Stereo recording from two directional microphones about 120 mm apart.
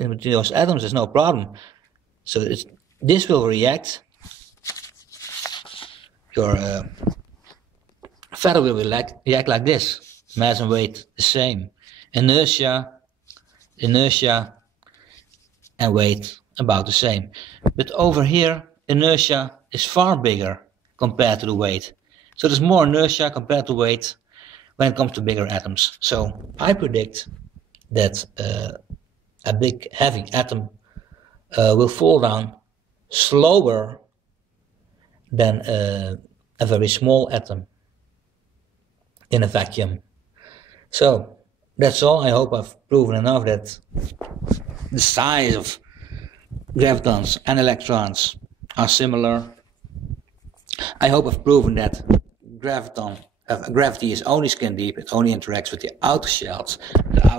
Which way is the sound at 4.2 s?
25° left (ahead or behind).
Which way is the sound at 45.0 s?
40° right (ahead or behind).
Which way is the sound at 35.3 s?
45° right (ahead or behind).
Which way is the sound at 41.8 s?
45° right (ahead or behind).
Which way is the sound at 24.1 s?
30° right (ahead or behind).